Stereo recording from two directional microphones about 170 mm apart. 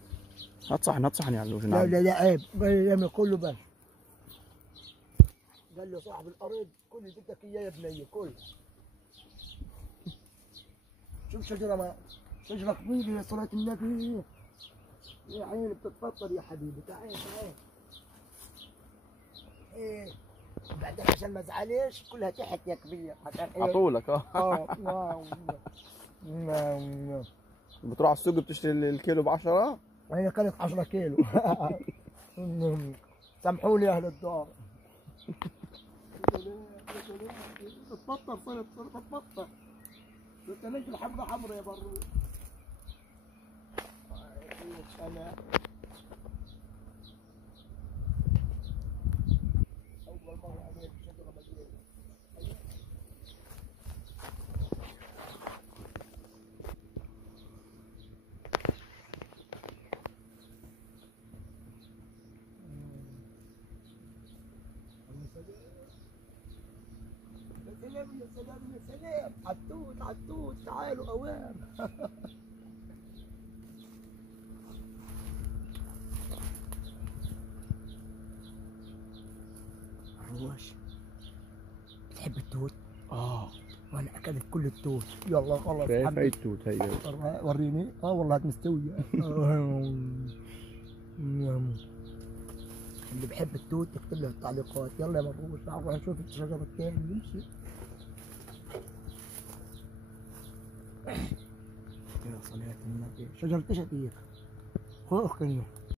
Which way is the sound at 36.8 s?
5° right (ahead or behind).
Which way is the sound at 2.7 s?
20° right (ahead or behind).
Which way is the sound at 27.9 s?
20° left (ahead or behind).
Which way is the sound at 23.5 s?
10° left (ahead or behind).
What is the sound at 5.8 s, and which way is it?
Speech, 15° right (ahead or behind).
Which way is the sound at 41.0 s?
5° left (ahead or behind).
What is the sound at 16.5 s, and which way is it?
Speech, 5° left (ahead or behind).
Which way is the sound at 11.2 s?
10° right (ahead or behind).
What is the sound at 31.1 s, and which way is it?
Speech, 15° left (ahead or behind).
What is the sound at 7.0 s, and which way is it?
Speech, centre (ahead or behind).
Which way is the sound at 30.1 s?
5° left (ahead or behind).